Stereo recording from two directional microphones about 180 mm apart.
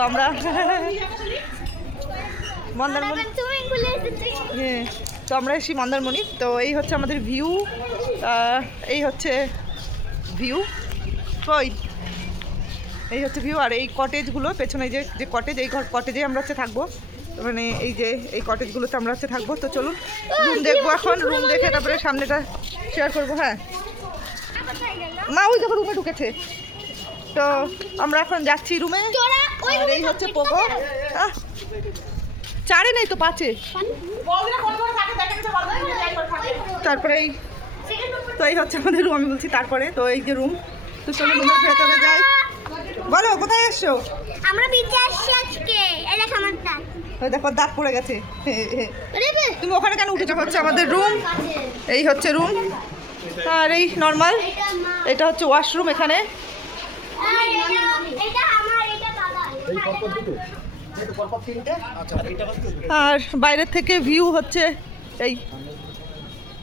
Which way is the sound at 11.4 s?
Centre (ahead or behind).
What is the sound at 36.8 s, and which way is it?
Speech, 10° left (ahead or behind).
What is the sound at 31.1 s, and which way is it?
Speech, 15° left (ahead or behind).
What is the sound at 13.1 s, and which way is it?
Speech, 5° right (ahead or behind).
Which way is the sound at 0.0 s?
10° left (ahead or behind).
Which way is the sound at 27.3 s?
10° left (ahead or behind).